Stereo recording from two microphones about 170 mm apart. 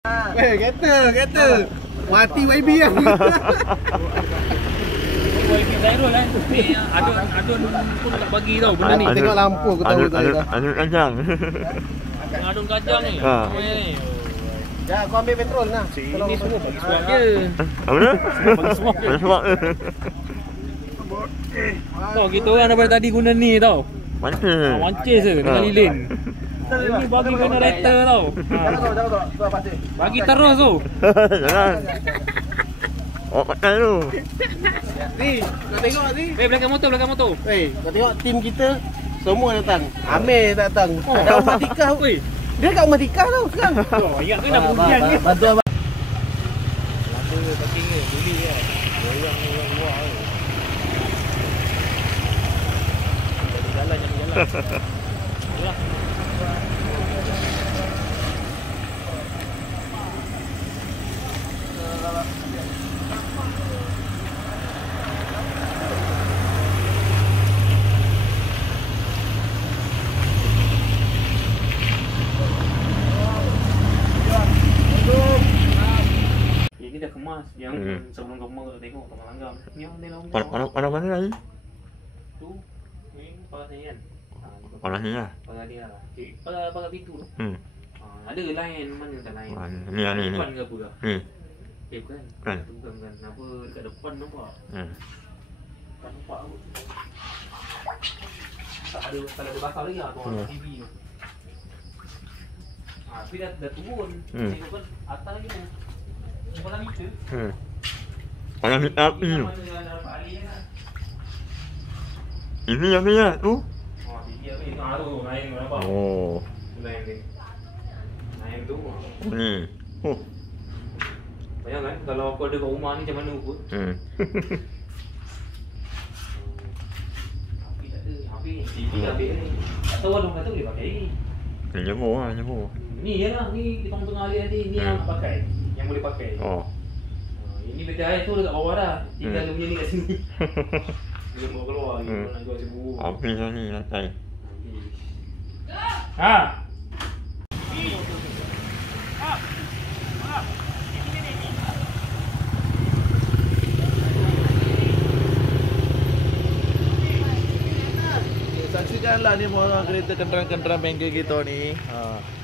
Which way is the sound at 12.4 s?
40° right (ahead or behind).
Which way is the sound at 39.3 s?
5° right (ahead or behind).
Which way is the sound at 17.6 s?
5° right (ahead or behind).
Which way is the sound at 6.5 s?
65° right (ahead or behind).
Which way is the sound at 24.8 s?
50° right (ahead or behind).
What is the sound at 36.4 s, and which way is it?
Speech, 90° right.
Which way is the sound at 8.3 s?
90° right.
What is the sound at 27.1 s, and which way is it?
Speech, 50° right (ahead or behind).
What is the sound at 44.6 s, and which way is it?
Speech, 30° right (ahead or behind).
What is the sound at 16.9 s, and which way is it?
Speech, 90° right.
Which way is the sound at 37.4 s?
60° left (ahead or behind).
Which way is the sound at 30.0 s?
70° right (ahead or behind).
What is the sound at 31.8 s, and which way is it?
Speech, 80° right.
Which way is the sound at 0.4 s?
90° right.